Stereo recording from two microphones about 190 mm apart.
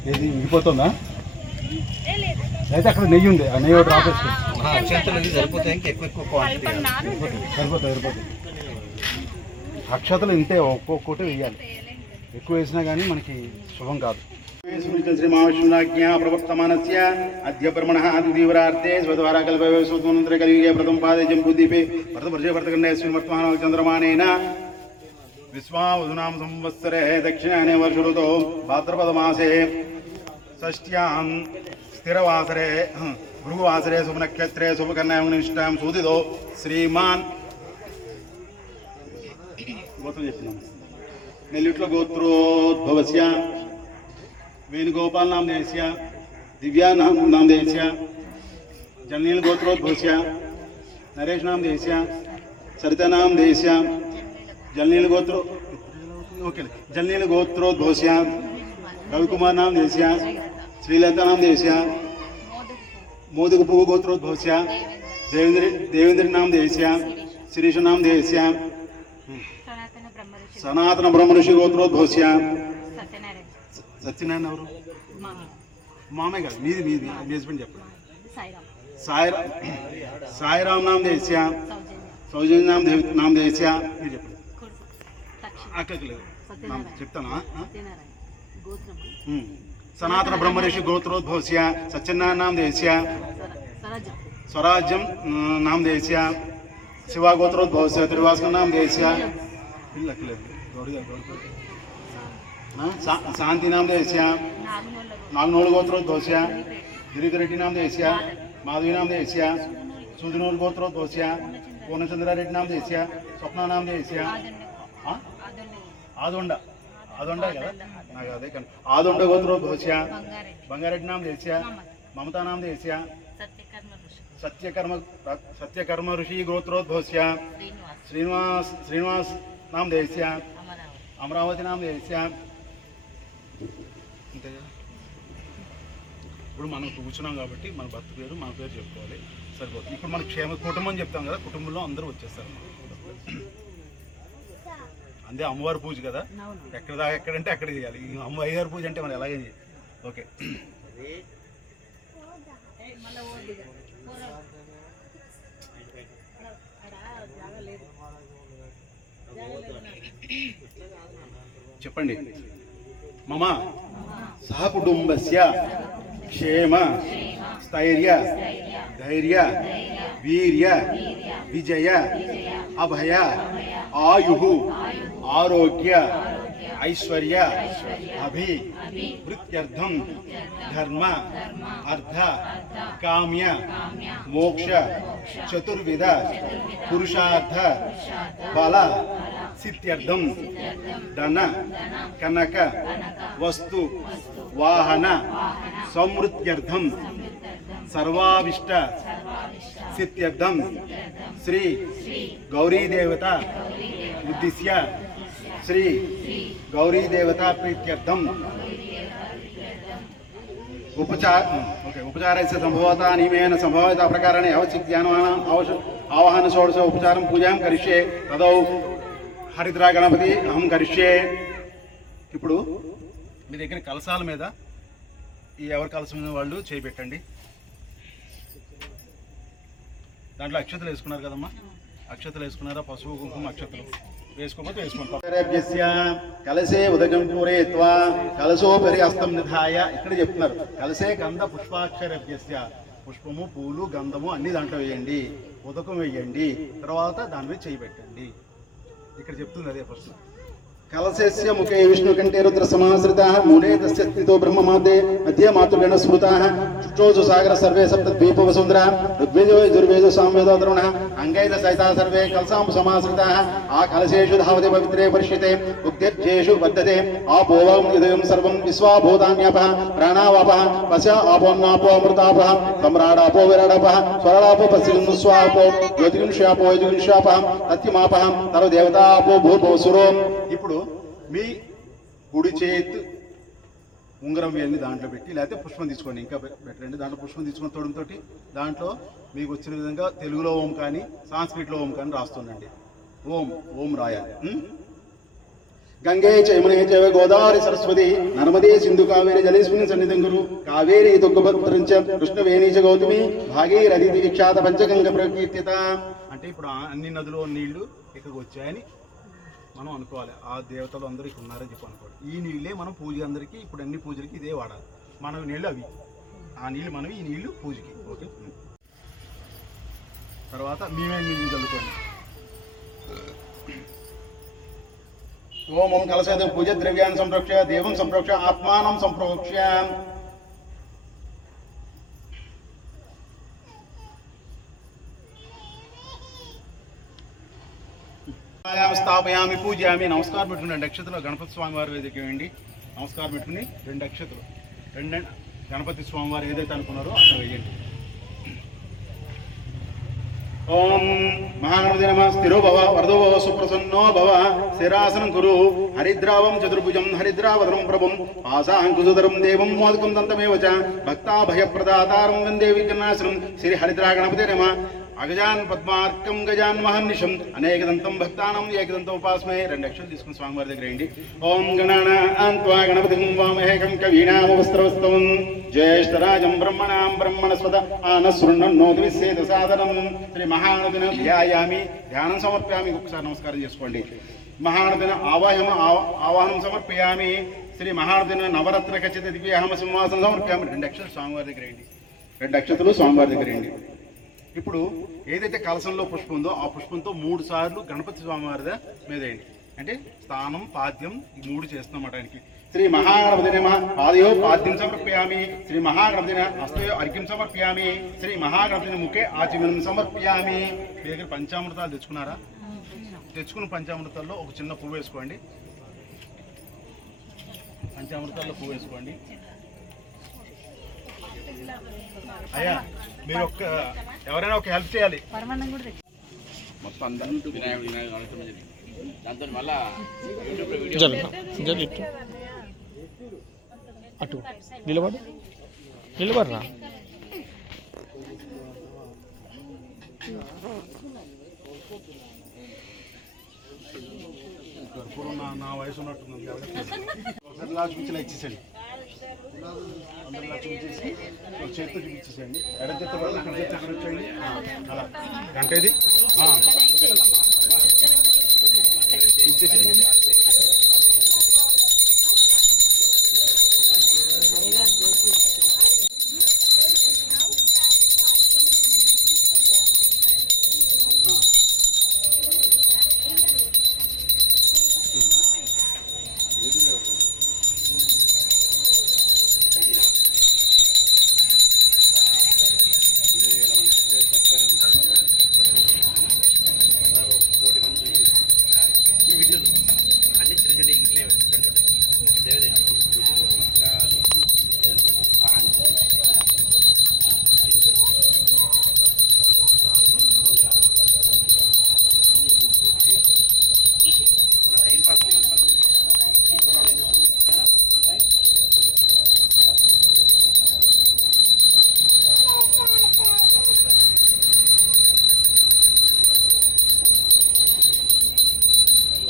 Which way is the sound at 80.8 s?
55° left (ahead or behind).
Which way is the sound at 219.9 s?
55° left (ahead or behind).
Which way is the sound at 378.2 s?
50° left (ahead or behind).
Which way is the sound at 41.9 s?
55° left (ahead or behind).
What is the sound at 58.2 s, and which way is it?
A man's voice, 30° left (ahead or behind).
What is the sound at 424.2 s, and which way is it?
Speech, 5° left (ahead or behind).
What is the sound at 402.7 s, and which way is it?
A man's voice, 55° left (ahead or behind).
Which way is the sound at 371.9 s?
50° left (ahead or behind).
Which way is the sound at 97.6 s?
40° left (ahead or behind).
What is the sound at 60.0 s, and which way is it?
Speech, 30° left (ahead or behind).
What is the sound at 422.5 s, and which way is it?
A man's voice, 15° left (ahead or behind).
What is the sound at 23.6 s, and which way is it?
A man's voice, 10° left (ahead or behind).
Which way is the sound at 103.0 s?
25° left (ahead or behind).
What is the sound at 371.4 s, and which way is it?
A man's voice, 5° left (ahead or behind).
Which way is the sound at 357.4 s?
55° left (ahead or behind).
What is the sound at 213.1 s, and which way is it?
A man's voice, 55° left (ahead or behind).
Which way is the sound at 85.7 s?
Centre (ahead or behind).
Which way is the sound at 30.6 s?
20° left (ahead or behind).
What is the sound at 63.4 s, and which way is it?
A man's voice, 55° left (ahead or behind).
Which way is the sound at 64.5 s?
20° left (ahead or behind).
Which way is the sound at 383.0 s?
10° left (ahead or behind).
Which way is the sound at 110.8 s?
20° left (ahead or behind).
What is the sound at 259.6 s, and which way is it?
A man's voice, 20° left (ahead or behind).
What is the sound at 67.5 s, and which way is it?
A man's voice, 55° left (ahead or behind).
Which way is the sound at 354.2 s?
50° left (ahead or behind).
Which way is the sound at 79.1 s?
55° left (ahead or behind).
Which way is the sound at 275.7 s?
5° left (ahead or behind).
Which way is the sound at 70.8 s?
55° left (ahead or behind).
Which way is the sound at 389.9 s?
55° left (ahead or behind).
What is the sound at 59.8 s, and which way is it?
A man's voice, 55° left (ahead or behind).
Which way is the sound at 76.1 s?
10° right (ahead or behind).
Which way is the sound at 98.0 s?
30° left (ahead or behind).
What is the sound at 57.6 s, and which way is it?
A man's voice, 55° left (ahead or behind).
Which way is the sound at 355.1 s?
50° left (ahead or behind).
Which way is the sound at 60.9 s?
55° left (ahead or behind).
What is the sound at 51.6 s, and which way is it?
A man's voice, 55° left (ahead or behind).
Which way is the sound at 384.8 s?
50° left (ahead or behind).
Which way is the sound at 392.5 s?
50° left (ahead or behind).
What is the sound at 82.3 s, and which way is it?
A man's voice, 55° left (ahead or behind).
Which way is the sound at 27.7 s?
30° left (ahead or behind).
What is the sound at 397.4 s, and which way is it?
A man's voice, 10° right (ahead or behind).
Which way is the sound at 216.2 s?
55° left (ahead or behind).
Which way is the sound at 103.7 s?
35° left (ahead or behind).